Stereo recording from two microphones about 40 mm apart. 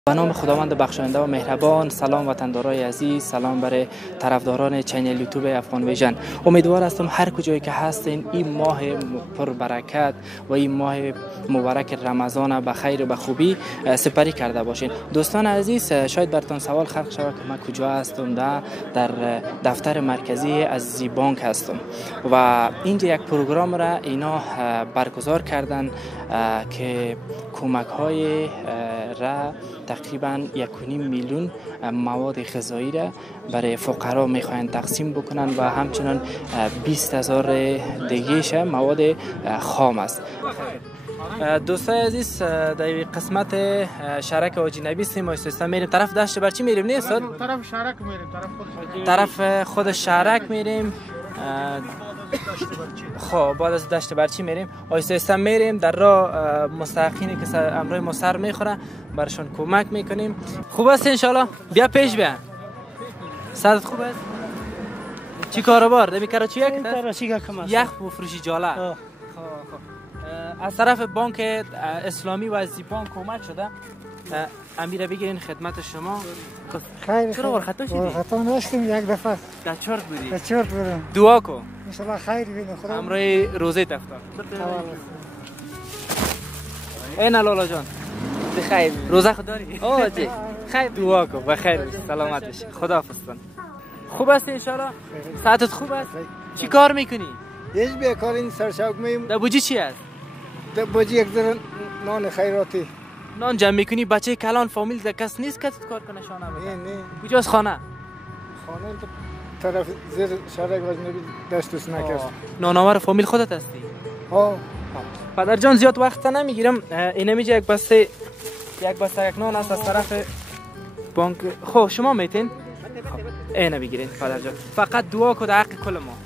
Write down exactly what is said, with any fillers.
به نام خداوند بخشاینده و مهربان. سلام وطندارای عزیز، سلام برای طرفداران چینل یوتیوب افغان ویژن. امیدوار هستم هر کجایی که هستین این ماه پر برکت و این ماه مبارک رمضان به خیر و به خوبی سپری کرده باشین. دوستان عزیز، شاید براتون سوال خلق شود که من کجا هستم؟ در در دفتر مرکزی عزیزی بانک هستم و اینجا یک پروگرام را اینا برگزار کردن که کمک های را تقریبا یک و نیم میلیون مواد غذایی را برای فقرا میخواین تقسیم بکنن و همچنان بیست هزار دیگهش مواد خام است. دوستای عزیز، در قسمت شرک حاجی نبی سیما سیستم میریم. طرف دشت برچی میریم؟ نه استاد؟ طرف شرک میریم، طرف خود طرف خود شرک میریم. خب بعد از دشت برچی میریم، آیسته آیسته میریم. در راه مستحقینی که امروز ما سر میخوره برشان کمک میکنیم. خوب است انشالله؟ بیا پیش بیا. صدت خوب است؟ چی کاروبار؟ دمی کراچی یک؟ کراچی یک کم است. یخ بفروشی جاله. خب خب از طرف بانک اسلامی و عزیزی بانک کمک شده. امیره بگیرین خدمت شما. خیر. چرا ورخطا شدی؟ ورخطا نشدیم یک دفعه. در چرت بودی؟ در چرت بودم. دعا کن. انشالله خیر بینیم. خدا امروی روزه تفتار. این لالا جان. بخیر. روزه خود داری؟ آه جی. خیر. دعا کن بخیر باشی. سلامت باشی. خداحافظتان. خوب است انشالله؟ ساعتت خوب است؟ چی کار میکنی؟ هیچ بیکار این سرشوق میم. در بوجی چی است؟ در بوجی یک ذره نان خیراتی. نان جمع میکنی؟ بچه کلان فامیل در کس نیست که کار کنه شانه بده؟ نه نه. کجاست خانه؟ خانه طرف زیر شرک وجنبی دست دوست نکرد. نانآور فامیل خودت هستی؟ آه. پدر جان زیاد وقت نمیگیرم. اینه میگه یک بسته یک بسته یک نان است از طرف بانک. خب شما میتین؟ اینه بگیرین پدر جان. فقط دعا کن در حق کل ما.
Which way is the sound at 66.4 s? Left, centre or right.
Centre.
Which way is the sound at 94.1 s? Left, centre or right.
Left.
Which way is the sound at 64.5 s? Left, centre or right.
Right.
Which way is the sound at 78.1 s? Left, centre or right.
Centre.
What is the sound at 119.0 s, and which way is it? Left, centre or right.
Speech, left.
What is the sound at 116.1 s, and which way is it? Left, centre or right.
Speech, centre.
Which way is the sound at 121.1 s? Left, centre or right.
Left.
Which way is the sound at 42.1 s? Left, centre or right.
Centre.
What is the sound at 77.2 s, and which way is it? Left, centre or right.
Speech, left.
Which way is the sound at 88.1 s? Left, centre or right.
Centre.